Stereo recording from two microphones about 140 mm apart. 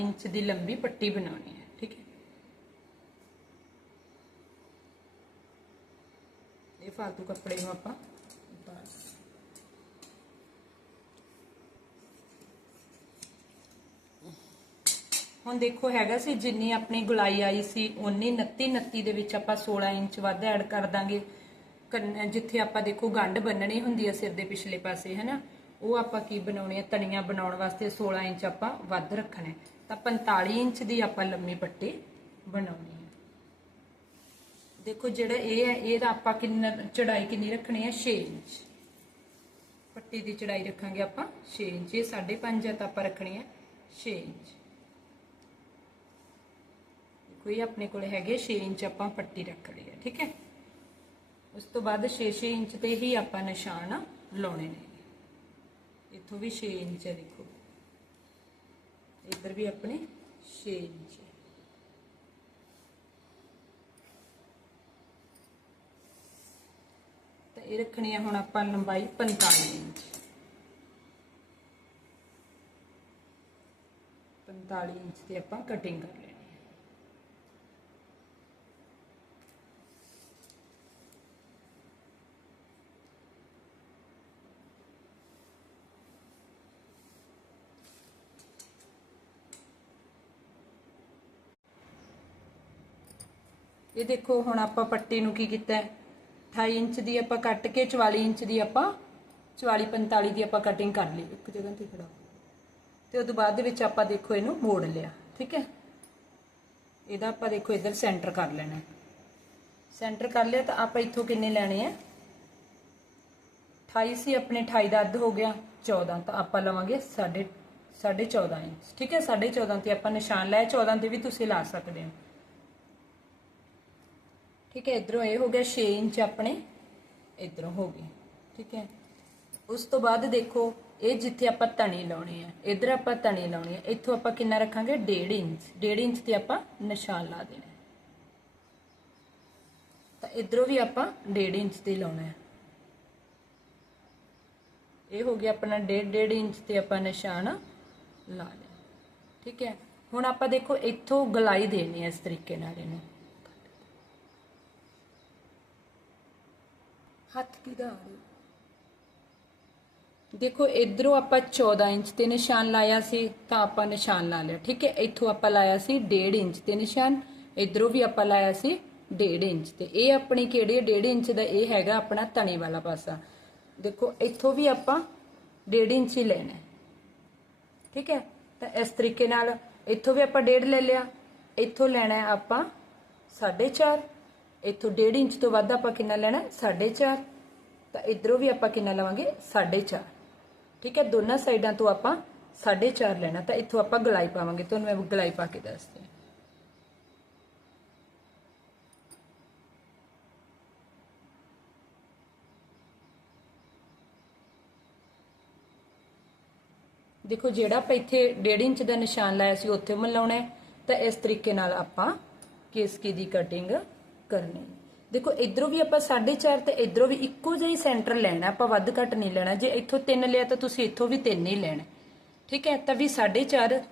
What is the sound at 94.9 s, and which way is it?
A woman's voice, 5° left (ahead or behind).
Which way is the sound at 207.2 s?
35° left (ahead or behind).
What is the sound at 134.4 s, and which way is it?
A woman's voice, 15° left (ahead or behind).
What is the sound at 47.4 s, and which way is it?
A woman's voice, 5° right (ahead or behind).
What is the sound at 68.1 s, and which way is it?
Cutlery, centre (ahead or behind).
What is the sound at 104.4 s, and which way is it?
A woman's voice, 15° left (ahead or behind).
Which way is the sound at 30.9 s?
15° left (ahead or behind).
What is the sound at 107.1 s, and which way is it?
Speech, 25° left (ahead or behind).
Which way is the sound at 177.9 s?
15° left (ahead or behind).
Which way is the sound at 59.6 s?
Centre (ahead or behind).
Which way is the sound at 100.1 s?
45° left (ahead or behind).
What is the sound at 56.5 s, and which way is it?
A woman's voice, centre (ahead or behind).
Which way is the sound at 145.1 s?
Centre (ahead or behind).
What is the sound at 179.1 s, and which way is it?
A woman's voice, 20° left (ahead or behind).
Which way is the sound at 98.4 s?
30° left (ahead or behind).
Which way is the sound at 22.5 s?
5° left (ahead or behind).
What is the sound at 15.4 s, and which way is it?
A woman's voice, 5° left (ahead or behind).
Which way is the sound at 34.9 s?
5° left (ahead or behind).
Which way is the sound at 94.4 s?
20° left (ahead or behind).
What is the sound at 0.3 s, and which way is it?
Speech, 15° left (ahead or behind).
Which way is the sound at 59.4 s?
10° left (ahead or behind).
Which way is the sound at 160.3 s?
35° left (ahead or behind).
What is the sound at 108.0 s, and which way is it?
A woman's voice, 10° left (ahead or behind).